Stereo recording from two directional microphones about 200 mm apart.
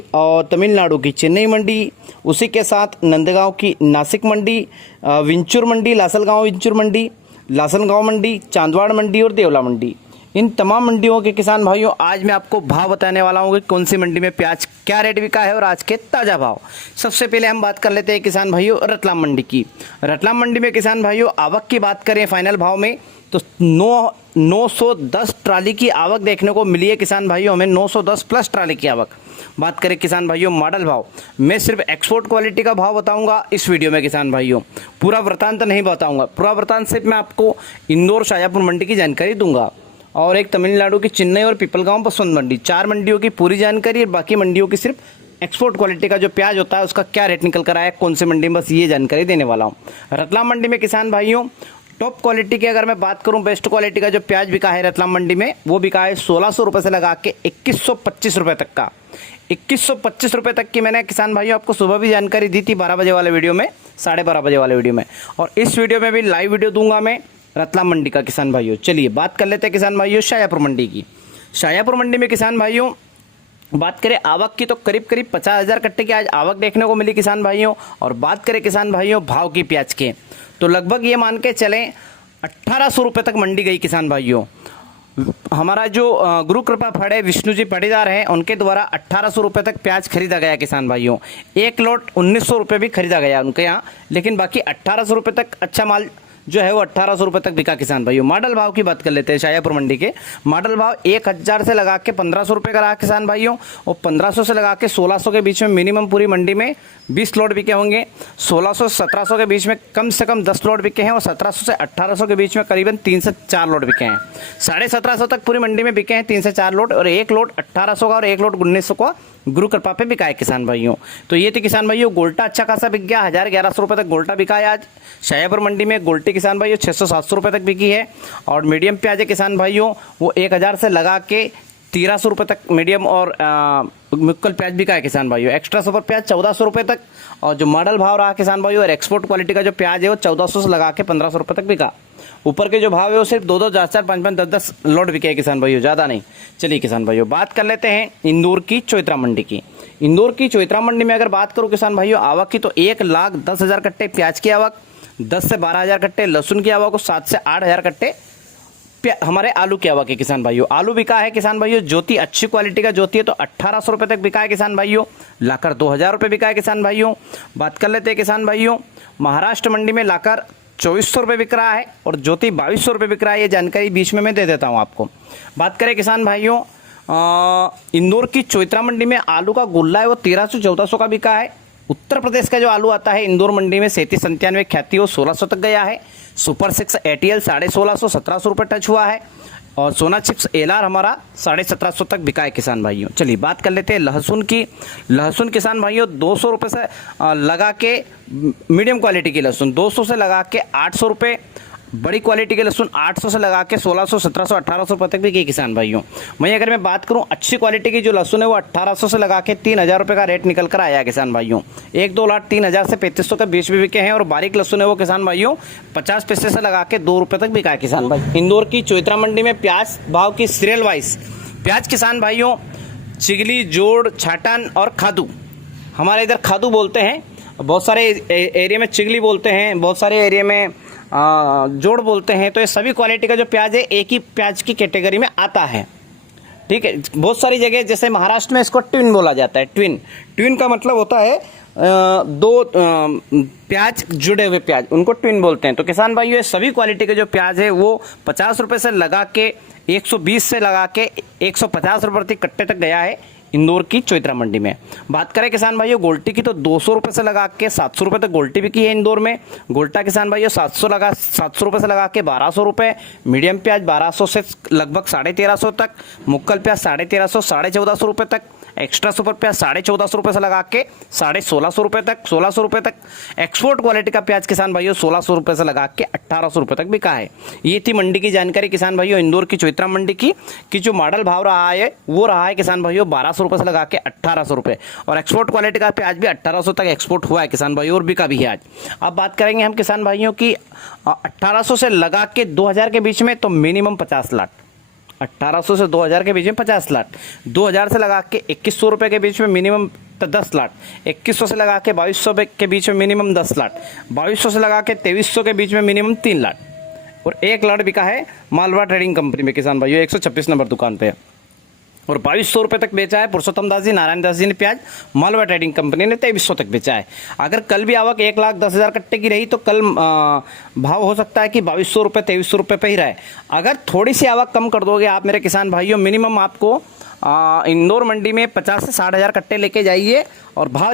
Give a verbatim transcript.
और तमिलनाडु की चेन्नई मंडी, उसी के साथ नंदगांव की नासिक मंडी, विंचूर मंडी, लासलगांव विंचूर मंडी, लासलगांव मंडी, चांदवाड़ मंडी और देवला मंडी, इन तमाम मंडियों के किसान भाइयों आज मैं आपको भाव बताने वाला हूँ कि कौन सी मंडी में प्याज क्या रेट बिका है और आज के ताज़ा भाव। सबसे पहले हम बात कर लेते हैं किसान भाइयों रतलाम मंडी की। रतलाम मंडी में किसान भाइयों आवक की बात करें फाइनल भाव में तो नौ नौ सौ दस ट्राली की आवक देखने को मिली है किसान भाइयों, हमें नौ सौ दस प्लस ट्राली की आवक। बात करें किसान भाइयों मॉडल भाव, मैं सिर्फ एक्सपोर्ट क्वालिटी का भाव बताऊंगा इस वीडियो में किसान भाइयों, पूरा वृत्तांत नहीं बताऊंगा। पूरा वृत्तांत सिर्फ मैं आपको इंदौर शाजापुर मंडी की जानकारी दूंगा और एक तमिलनाडु की चेन्नई और पिपलगांव बसवंत मंडी, चार मंडियों की पूरी जानकारी और बाकी मंडियों की सिर्फ एक्सपोर्ट क्वालिटी का जो प्याज होता है उसका क्या रेट निकल कर आया कौन सी मंडी में, बस ये जानकारी देने वाला हूँ। रतलाम मंडी में किसान भाइयों टॉप क्वालिटी की अगर मैं बात करूं, बेस्ट क्वालिटी का जो प्याज बिका है रतलाम मंडी में वो बिका है सोलह सौ रुपये से लगा के इक्कीस सौ पच्चीस रुपये तक का। इक्कीस सौ पच्चीस रुपये तक की मैंने किसान भाइयों आपको सुबह भी जानकारी दी थी बारह बजे वाले वीडियो में, साढ़े बारह बजे वाले वीडियो में, और इस वीडियो में भी लाइव वीडियो दूंगा मैं रतलाम मंडी का किसान भाइयों। चलिए बात कर लेते हैं किसान भाइयों शाजापुर मंडी की। शाजापुर मंडी में किसान भाइयों बात करें आवक की तो करीब करीब पचास हज़ार कट्टे की आज आवक देखने को मिली किसान भाइयों। और बात करें किसान भाइयों भाव की प्याज के तो लगभग ये मान के चलें अट्ठारह सौ रुपये तक मंडी गई किसान भाइयों। हमारा जो गुरु कृपा फड़ है विष्णु जी पड़ीदार हैं उनके द्वारा अट्ठारह सौ रुपये तक प्याज खरीदा गया किसान भाइयों। एक लोट उन्नीस सौ रुपये भी खरीदा गया उनके यहाँ, लेकिन बाकी अट्ठारह सौ रुपये तक अच्छा माल जो है वो अट्ठारह सौ रुपये तक बिका किसान भाइयों। मॉडल भाव की बात कर लेते हैं शाजापुर मंडी के। मॉडल भाव एक हज़ार से लगा के पंद्रह सौ रुपये का रहा किसान भाइयों, और पंद्रह सौ से लगा के सोलह सौ के बीच में मिनिमम पूरी मंडी में बीस लोड बिके होंगे। सोलह सौ सत्रह सौ के बीच में कम से कम दस लोड बिके हैं और सत्रह सौ से अट्ठारह सौ के बीच में करीबन तीन से चार लोड बिके हैं। साढ़े सत्रह सौ तक पूरी मंडी में बिके हैं तीन से चार लोड, और एक लोड अट्ठारह सौ का और एक लोड उन्नीस सौ का गुरु कृपा पे बिका है किसान भाइयों। तो ये थे किसान भाइयों गोल्टा अच्छा खासा बिक गया, हज़ार ग्यारह सौ रुपये तक गोल्टा बिका है आज शाजापुर मंडी में। गोल्टी किसान भाइयों छः सौ सात सौ रुपये तक बिकी है, और मीडियम प्याज है किसान भाइयों वो एक हज़ार से लगा के तेरह सौ रुपये तक मीडियम और मुक्कल प्याज बिका है किसान भाइयों। एक्स्ट्रा सुपर प्याज चौदह सौ रुपये तक, और जो मॉडल भाव रहा किसान भाइयों और एक्सपोर्ट क्वालिटी का जो प्याज है वो चौदह सौ से लगा के पंद्रह सौ रुपये तक बिका। ऊपर के जो भाव है वो सिर्फ दो दो चार चार पाँच पाँच दस दस लोड बिके किसान भाइयों, ज़्यादा नहीं। चलिए किसान भाइयों बात कर लेते हैं इंदौर की चौतरा मंडी की। इंदौर की चौतरा मंडी में अगर बात करूँ किसान भाइयों आवक की तो एक लाख दस हज़ार कट्टे प्याज की आवक, दस से बारह हज़ार कट्टे लहसुन की आवक और सात से आठ हज़ार कट्टे हमारे आलू की आवक है किसान भाइयों। आलू बिका है किसान भाइयों ज्योति अच्छी क्वालिटी का ज्योति है तो अट्ठारह सौ रुपये तक बिका है किसान भाइयों, लाकर दो हज़ार रुपये बिका है किसान भाइयों। बात कर लेते हैं किसान भाइयों महाराष्ट्र मंडी में लाकर चौबीस सौ रुपये बिक रहा है और ज्योति बाईस सौ रुपये बिक रहा है, ये जानकारी बीच में मैं दे देता हूँ आपको। बात करें किसान भाइयों, इंदौर की चौथरा मंडी में आलू का गुल्ला है वो तेरह सौ चौदह सौ का बिका है। उत्तर प्रदेश का जो आलू आता है इंदौर मंडी में सैंतीस संतानवे ख्याति वो सोलह सौ तक गया है। सुपर सिक्स एटीएल साढ़े सोलह सौ सत्रह सौ रुपये टच हुआ है और सोना चिप्स एलआर हमारा साढ़े सत्रह सौ तक बिका है किसान भाइयों। चलिए बात कर लेते हैं लहसुन की। लहसुन किसान भाइयों दो सौ रुपये से लगा के मीडियम क्वालिटी की लहसुन दो सौ से लगा के आठ सौ रुपये, बड़ी क्वालिटी के लहसुन आठ सौ से लगा के सोलह सौ सत्रह सौ अठारह सौ रुपये तक भी की किसान भाइयों। वहीं अगर मैं बात करूं अच्छी क्वालिटी की जो लहसुन है वो अट्ठारह सौ से लगा के तीन हज़ार रुपये का रेट निकल कर आया है किसान भाइयों। एक दो लाख तीन हज़ार से पैंतीस सौ के बीच भी बिके हैं और बारीक लहसुन है वो किसान भाइयों पचास पैसे से लगा के दो रुपये तक बिका है किसान भाई। इंदौर की चौथरा मंडी में प्याज भाव की सीरियल वाइज प्याज किसान भाइयों चिगली, जोड़, छाटन और खादू, हमारे इधर खादू बोलते हैं, बहुत सारे एरिया में चिगली बोलते हैं, बहुत सारे एरिया में आ, जोड़ बोलते हैं। तो ये सभी क्वालिटी का जो प्याज है एक ही प्याज की कैटेगरी में आता है, ठीक है। बहुत सारी जगह जैसे महाराष्ट्र में इसको ट्विन बोला जाता है। ट्विन ट्विन का मतलब होता है आ, दो आ, प्याज जुड़े हुए प्याज, उनको ट्विन बोलते हैं। तो किसान भाइयों ये सभी क्वालिटी के जो प्याज है वो पचास रुपये से लगा के एक सौ बीस से लगा के एक सौ पचास रुपये प्रति कट्टे तक गया है इंदौर की चौथरा मंडी में। बात करें किसान भाइयों गोल्टी की तो दो सौ रुपये से लगा के सात सौ रुपये तक गोल्टी बिकी है इंदौर में। गोल्टा किसान भाइयों सात सौ लगा सात सौ रुपये से लगा के बारह सौ रुपये, मीडियम प्याज बारह सौ से लगभग साढ़े तेरह सौ तक, मुक्कल प्याज साढ़े तेरह सौ साढ़े चौदह सौ रुपये तक, एक्स्ट्रा सुपर प्याज साढ़े चौदह सौ रुपये से लगा के साढ़े सोलह सौ रुपये तक सोलह सौ रुपये तक, एक्सपोर्ट क्वालिटी का प्याज किसान भाइयों सोलह सौ रुपये से लगा के अट्ठारह सौ रुपये तक बिका है। ये थी मंडी की जानकारी किसान भाइयों इंदौर की चौथरा मंडी की कि जो मॉडल भाव रहा है वो रहा है किसान भाइयों बारह सौ रुपये से लगा के अट्ठारह सौ रुपये और एक्सपोर्ट क्वालिटी का प्याज भी अट्ठारह सौ तक एक्सपोर्ट हुआ है किसान भाइयों और बिका भी है आज। अब बात करेंगे हम किसान भाइयों की अट्ठारह सौ से लगा के दो हज़ार के बीच में, तो मिनिमम पचास लाख, अट्ठारह सौ से दो हज़ार के बीच में पचास लाख, दो हज़ार से लगा के इक्कीस सौ रुपये के बीच में मिनिमम दस लाख, इक्कीस सौ से लगा के बाईस सौ के बीच में मिनिमम दस लाख, बाईस सौ से लगा के तेईस सौ के बीच में मिनिमम तीन लाख और एक लाख बिका है मालवा ट्रेडिंग कंपनी में किसान भाइयों एक सौ छब्बीस नंबर दुकान पे और बाईस सौ रुपये तक बेचा है पुरुषोत्तम दास जी, नारायण दास जी ने प्याज, मालवा ट्रेडिंग कंपनी ने तेईस सौ तक बेचा है। अगर कल भी आवक एक लाख दस हज़ार कट्टे की रही तो कल आ, भाव हो सकता है कि बाईस सौ रुपये तेईस सौ रुपये पे ही रहे। अगर थोड़ी सी आवक कम कर दोगे आप मेरे किसान भाइयों, मिनिमम आपको इंदौर मंडी में पचास से साठ हज़ार कट्टे लेके जाइए और भाव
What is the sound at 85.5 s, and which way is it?
A man's voice, 50° left (ahead or behind).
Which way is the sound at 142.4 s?
35° left (ahead or behind).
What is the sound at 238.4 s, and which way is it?
Speech, 20° left (ahead or behind).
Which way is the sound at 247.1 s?
55° left (ahead or behind).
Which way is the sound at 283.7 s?
45° left (ahead or behind).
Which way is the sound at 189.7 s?
45° left (ahead or behind).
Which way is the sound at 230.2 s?
15° left (ahead or behind).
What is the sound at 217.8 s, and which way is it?
Speech, 30° left (ahead or behind).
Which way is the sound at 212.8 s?
40° left (ahead or behind).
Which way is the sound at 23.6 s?
35° left (ahead or behind).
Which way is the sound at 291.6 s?
40° left (ahead or behind).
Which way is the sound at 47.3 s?
45° left (ahead or behind).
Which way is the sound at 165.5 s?
50° left (ahead or behind).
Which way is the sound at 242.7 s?
45° left (ahead or behind).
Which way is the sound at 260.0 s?
45° left (ahead or behind).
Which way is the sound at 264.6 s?
50° left (ahead or behind).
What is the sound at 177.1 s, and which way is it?
Speech, 50° left (ahead or behind).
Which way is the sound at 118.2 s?
45° left (ahead or behind).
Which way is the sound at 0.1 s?
35° left (ahead or behind).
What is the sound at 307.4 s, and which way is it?
A man's voice, 45° left (ahead or behind).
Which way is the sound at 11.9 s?
50° left (ahead or behind).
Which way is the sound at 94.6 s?
50° left (ahead or behind).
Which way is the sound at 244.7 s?
15° left (ahead or behind).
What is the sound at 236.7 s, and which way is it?
Speech, 40° left (ahead or behind).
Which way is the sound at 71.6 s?
50° left (ahead or behind).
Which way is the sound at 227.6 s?
25° left (ahead or behind).